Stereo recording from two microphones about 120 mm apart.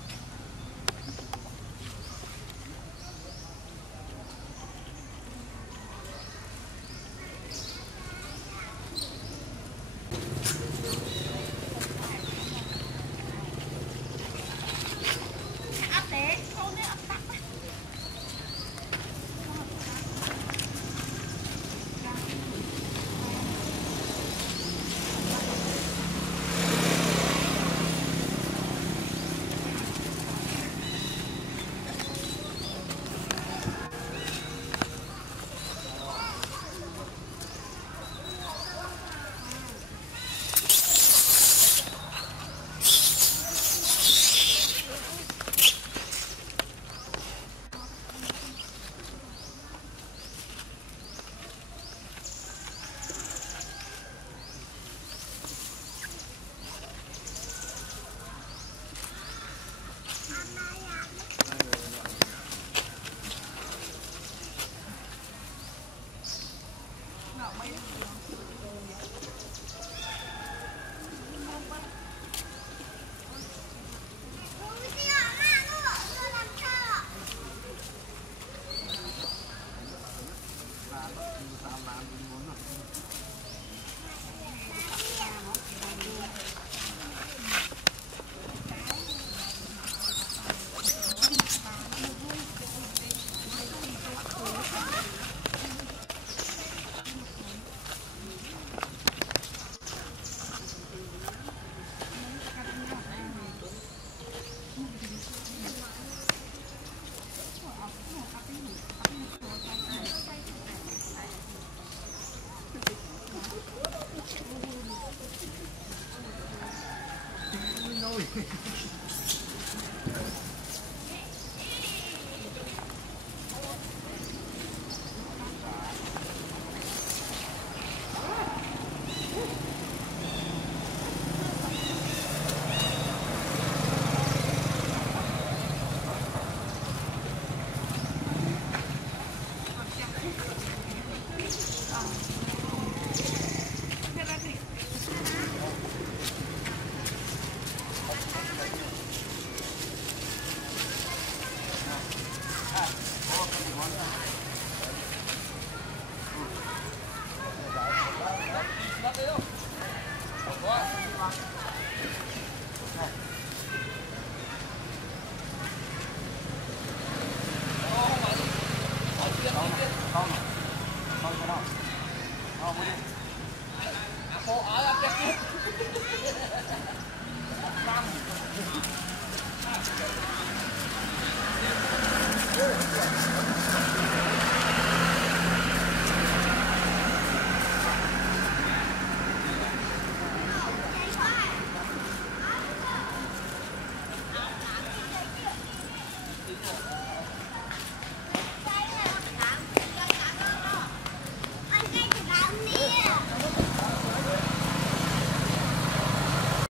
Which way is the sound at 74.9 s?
20° right (ahead or behind).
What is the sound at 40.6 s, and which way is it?
Patter, centre (ahead or behind).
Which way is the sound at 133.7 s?
5° left (ahead or behind).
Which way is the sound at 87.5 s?
10° right (ahead or behind).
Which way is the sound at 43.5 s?
Centre (ahead or behind).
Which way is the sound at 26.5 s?
5° left (ahead or behind).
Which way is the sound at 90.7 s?
Centre (ahead or behind).